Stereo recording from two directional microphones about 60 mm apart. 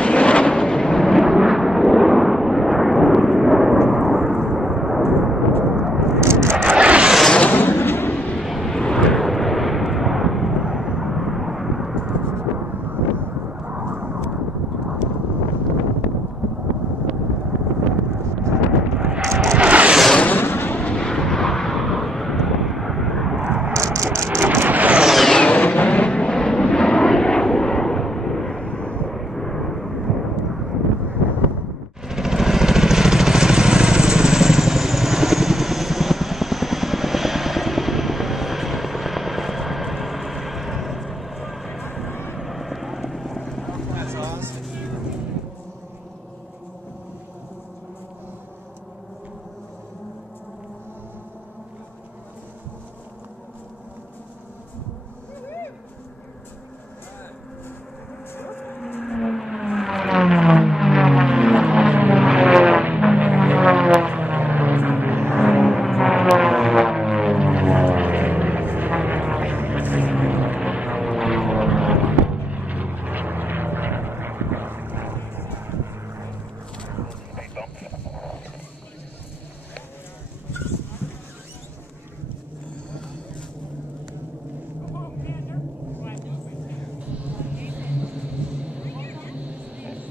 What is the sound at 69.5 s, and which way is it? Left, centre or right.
Vehicle, right.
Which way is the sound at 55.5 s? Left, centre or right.
Left.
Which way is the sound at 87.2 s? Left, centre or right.
Right.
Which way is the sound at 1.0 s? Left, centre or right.
Centre.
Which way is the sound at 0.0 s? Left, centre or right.
Centre.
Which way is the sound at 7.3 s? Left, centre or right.
Left.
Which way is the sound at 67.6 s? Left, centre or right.
Centre.